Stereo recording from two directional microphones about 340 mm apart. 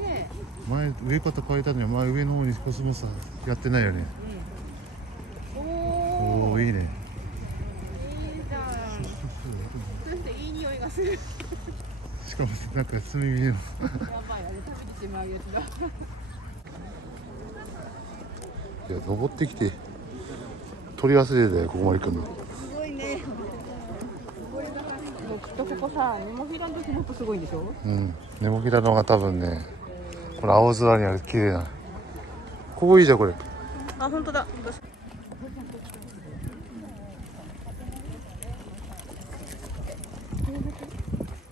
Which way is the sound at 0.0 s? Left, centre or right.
Right.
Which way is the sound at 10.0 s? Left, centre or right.
Right.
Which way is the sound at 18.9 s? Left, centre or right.
Centre.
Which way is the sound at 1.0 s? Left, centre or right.
Centre.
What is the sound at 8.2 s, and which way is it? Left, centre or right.
Vehicle, right.